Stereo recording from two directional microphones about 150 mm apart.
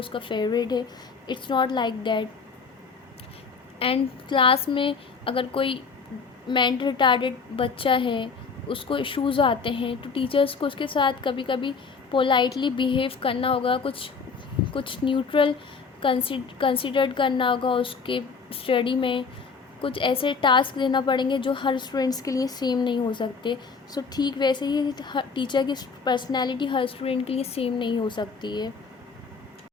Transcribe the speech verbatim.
उसका फेवरेट है, it's not like that. And class में अगर कोई मेंटल रिटार्डेड बच्चा है, उसको इश्यूज़ आते हैं, तो टीचर्स को उसके साथ कभी कभी पोलाइटली बिहेव करना होगा, कुछ कुछ न्यूट्रल कंसिडर्ड करना होगा उसके स्टडी में, कुछ ऐसे टास्क देना पड़ेंगे जो हर स्टूडेंट्स के लिए सेम नहीं हो सकते। सो ठीक वैसे ही टीचर की पर्सनैलिटी हर स्टूडेंट के लिए सेम नहीं हो सकती है।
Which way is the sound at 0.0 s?
35° left (ahead or behind).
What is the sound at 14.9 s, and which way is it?
A woman's voice, 35° left (ahead or behind).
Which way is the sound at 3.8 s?
40° left (ahead or behind).